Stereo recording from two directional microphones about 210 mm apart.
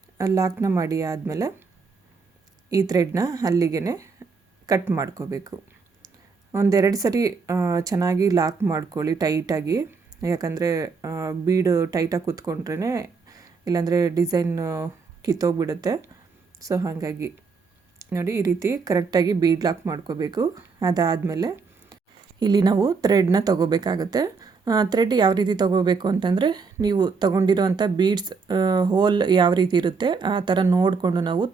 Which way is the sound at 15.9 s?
15° right (ahead or behind).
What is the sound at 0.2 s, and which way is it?
Speech, 15° right (ahead or behind).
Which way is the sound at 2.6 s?
15° right (ahead or behind).